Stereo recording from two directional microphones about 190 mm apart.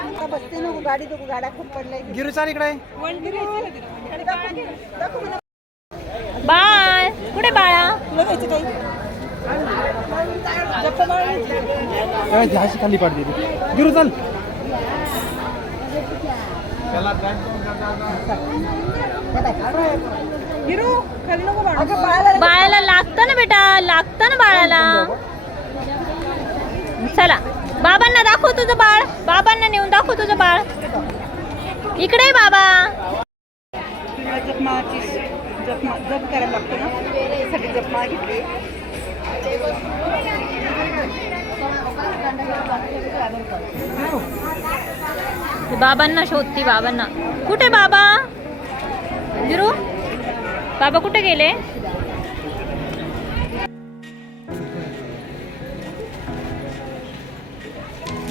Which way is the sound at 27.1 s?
5° right (ahead or behind).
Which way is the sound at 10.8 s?
30° right (ahead or behind).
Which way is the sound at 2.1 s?
Centre (ahead or behind).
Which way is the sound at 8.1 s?
35° left (ahead or behind).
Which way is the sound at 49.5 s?
10° right (ahead or behind).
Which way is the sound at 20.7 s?
50° right (ahead or behind).